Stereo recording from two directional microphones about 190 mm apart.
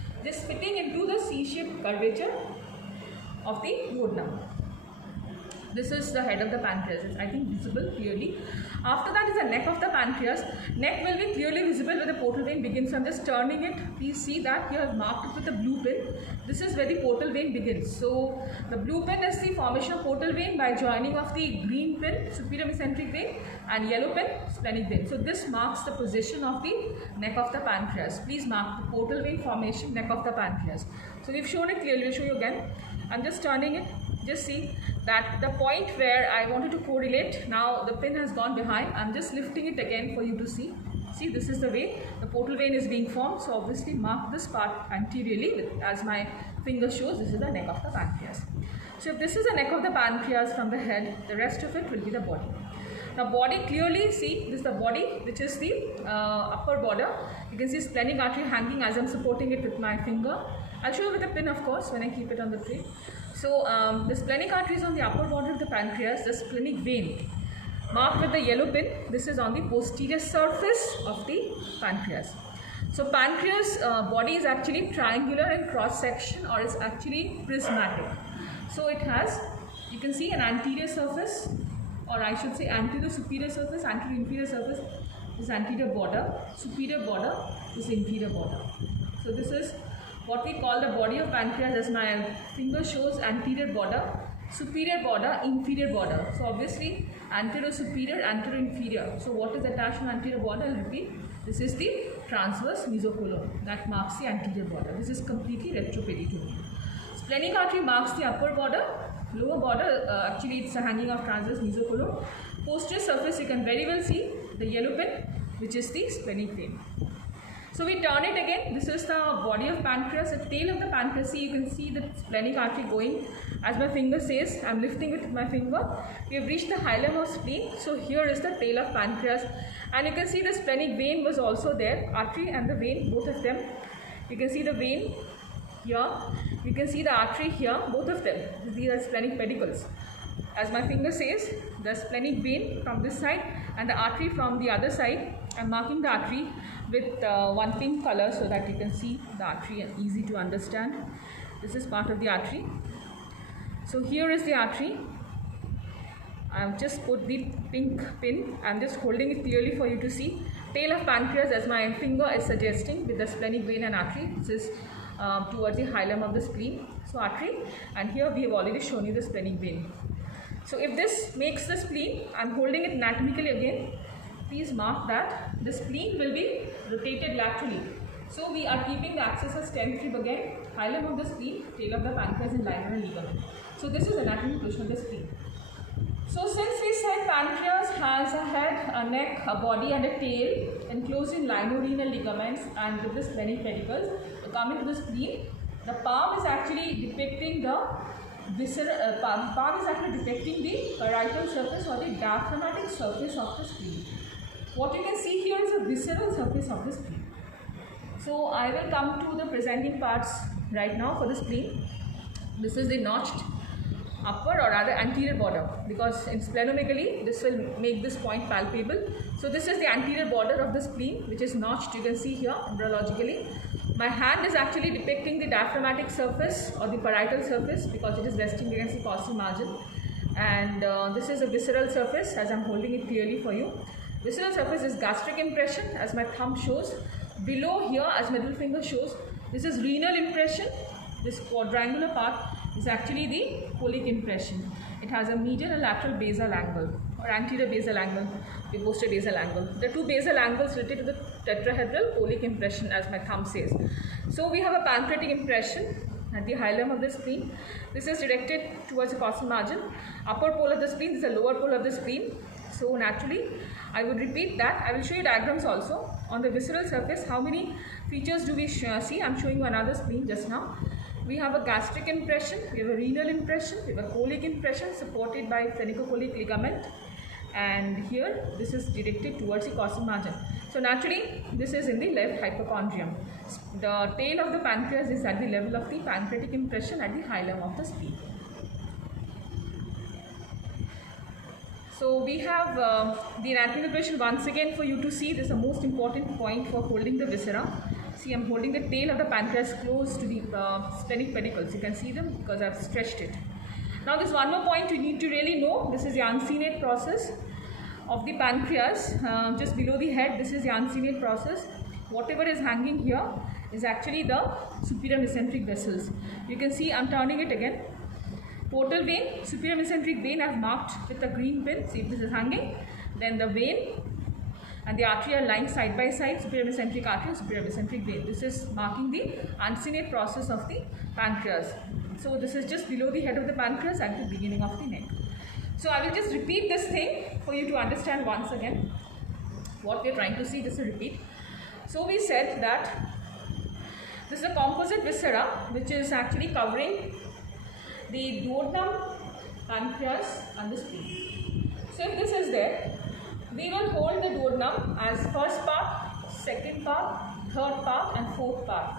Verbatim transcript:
just fitting into the C-shaped curvature of the duodenum. This is the head of the pancreas. It's, I think, visible clearly. After that is the neck of the pancreas. Neck will be clearly visible where the portal vein begins. I'm just turning it. Please see that here I've marked it with a blue pin. This is where the portal vein begins. So the blue pin is the formation of portal vein by joining of the green pin, superior mesenteric vein, and yellow pin, splenic vein. So this marks the position of the neck of the pancreas. Please mark the portal vein formation, neck of the pancreas. So we've shown it clearly. I'll show you again. I'm just turning it. Just see that the point where I wanted to correlate, now the pin has gone behind. I'm just lifting it again for you to see. See, this is the way the portal vein is being formed. So obviously mark this part anteriorly with, as my finger shows, this is the neck of the pancreas. So if this is the neck of the pancreas from the head, the rest of it will be the body. Now body, clearly see, this is the body, which is the uh, upper border. You can see splenic artery hanging as I'm supporting it with my finger. I'll show you with a pin, of course, when I keep it on the tray. So um, the splenic artery is on the upper border of the pancreas. The splenic vein marked with the yellow pin, this is on the posterior surface of the pancreas. So pancreas uh, body is actually triangular in cross section, or is actually prismatic. So it has, you can see, an anterior surface, or I should say anterior superior surface, anterior inferior surface is anterior border, superior border is inferior border. So this is what we call the body of pancreas, as my finger shows, anterior border, superior border, inferior border. So obviously anterior superior, anterior inferior. So what is attached to anterior border? I'll repeat. This is the transverse mesocolon that marks the anterior border. This is completely retroperitoneal. Splenic artery marks the upper border, lower border, uh, actually it's a hanging of transverse mesocolon. Posterior surface, you can very well see the yellow pin, which is the splenic vein. So we turn it again. This is the body of pancreas, the tail of the pancreas. See, you can see the splenic artery going, as my finger says, I'm lifting it with my finger. We have reached the hilum of spleen. So here is the tail of pancreas, and you can see the splenic vein was also there, artery and the vein, both of them. You can see the vein here, you can see the artery here, both of them. These are splenic pedicles. As my finger says, the splenic vein from this side and the artery from the other side. I'm marking the artery with uh, one pink color so that you can see the artery and easy to understand. This is part of the artery. So here is the artery. I've just put the pink pin. I'm just holding it clearly for you to see. Tail of pancreas, as my finger is suggesting, with the splenic vein and artery. This is uh, towards the hilum of the spleen. So artery, and here we have already shown you the splenic vein. So if this makes the spleen, I'm holding it anatomically again. Please mark that the spleen will be rotated laterally. So we are keeping the axis of stent rib again, hilum of the spleen, tail of the pancreas, and linear ligament. So this is anatomical position of the spleen. So since we said pancreas has a head, a neck, a body, and a tail enclosed in lienorenal ligaments and with the splenic pedicles, coming to the spleen, the palm is actually depicting the visceral uh, palm is actually depicting the parietal surface or the diaphragmatic surface of the screen. What you can see here is a visceral surface of the spleen. So I will come to the presenting parts right now for the spleen. This is the notched upper or rather anterior border, because in splenomegaly this will make this point palpable. So this is the anterior border of the spleen, which is notched, you can see here embryologically. My hand is actually depicting the diaphragmatic surface or the parietal surface because it is resting against the costal margin, and uh, this is a visceral surface as I am holding it clearly for you. Visceral surface is gastric impression as my thumb shows. Below here as middle finger shows, this is renal impression. This quadrangular part is actually the colic impression. It has a medial and lateral basal angle or anterior basal angle, the posterior basal angle. The two basal angles related to the tetrahedral colic impression as my thumb says. So we have a pancreatic impression at the hilum of the spleen. This is directed towards the costal margin. Upper pole of the spleen, this is the lower pole of the spleen. So naturally, I would repeat that. I will show you diagrams also on the visceral surface. How many features do we see? I am showing you another spleen just now. We have a gastric impression, we have a renal impression, we have a colic impression supported by phenocolic ligament, and here this is directed towards the costal margin. So naturally, this is in the left hypochondrium. The tail of the pancreas is at the level of the pancreatic impression at the hilum of the spleen. So we have uh, the anatomical preparation once again for you to see. This is the most important point for holding the viscera. See, I am holding the tail of the pancreas close to the uh, splenic pedicles. You can see them because I have stretched it. Now this one more point you need to really know. This is the uncinate process of the pancreas. Uh, just below the head, this is the uncinate process. Whatever is hanging here is actually the superior mesenteric vessels. You can see I am turning it again. Portal vein, superior mesenteric vein I have marked with a green pin. See if this is hanging. Then the vein and the artery are lying side by side, superior mesenteric artery and superior mesenteric vein. This is marking the uncinate process of the pancreas. So this is just below the head of the pancreas at the beginning of the neck. So I will just repeat this thing for you to understand once again what we are trying to see. Just a repeat. So we said that this is a composite viscera which is actually covering the duodenum, pancreas and the spleen. So if this is there, we will hold the duodenum as first part, second part, third part and fourth part.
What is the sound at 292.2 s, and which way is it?
A woman's voice, 50° right (ahead or behind).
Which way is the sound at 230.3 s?
50° right (ahead or behind).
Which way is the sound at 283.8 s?
55° right (ahead or behind).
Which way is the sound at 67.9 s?
55° right (ahead or behind).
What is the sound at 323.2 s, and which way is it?
A woman's voice, 50° right (ahead or behind).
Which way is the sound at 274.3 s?
55° right (ahead or behind).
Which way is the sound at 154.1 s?
55° right (ahead or behind).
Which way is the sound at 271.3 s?
55° right (ahead or behind).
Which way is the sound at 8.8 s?
55° right (ahead or behind).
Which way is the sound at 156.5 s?
55° right (ahead or behind).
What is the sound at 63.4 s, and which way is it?
A woman's voice, 55° right (ahead or behind).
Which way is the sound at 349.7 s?
35° right (ahead or behind).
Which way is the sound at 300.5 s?
50° right (ahead or behind).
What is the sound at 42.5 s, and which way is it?
A woman's voice, 55° right (ahead or behind).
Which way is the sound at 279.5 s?
55° right (ahead or behind).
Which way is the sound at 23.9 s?
55° right (ahead or behind).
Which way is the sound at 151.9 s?
60° right (ahead or behind).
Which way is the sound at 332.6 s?
55° right (ahead or behind).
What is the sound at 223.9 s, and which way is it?
A woman's voice, 50° right (ahead or behind).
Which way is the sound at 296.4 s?
55° right (ahead or behind).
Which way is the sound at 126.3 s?
50° right (ahead or behind).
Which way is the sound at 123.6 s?
55° right (ahead or behind).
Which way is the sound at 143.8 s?
60° right (ahead or behind).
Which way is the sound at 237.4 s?
50° right (ahead or behind).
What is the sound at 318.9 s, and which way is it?
A woman's voice, 50° right (ahead or behind).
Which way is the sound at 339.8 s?
50° right (ahead or behind).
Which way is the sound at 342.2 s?
45° right (ahead or behind).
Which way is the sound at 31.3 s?
55° right (ahead or behind).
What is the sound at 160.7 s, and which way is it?
A woman's voice, 55° right (ahead or behind).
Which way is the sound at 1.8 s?
45° right (ahead or behind).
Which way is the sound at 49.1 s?
55° right (ahead or behind).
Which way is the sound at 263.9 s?
55° right (ahead or behind).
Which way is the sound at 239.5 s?
45° right (ahead or behind).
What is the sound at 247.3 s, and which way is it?
A woman's voice, 55° right (ahead or behind).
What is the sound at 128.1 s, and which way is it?
A woman's voice, 50° right (ahead or behind).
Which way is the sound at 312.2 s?
55° right (ahead or behind).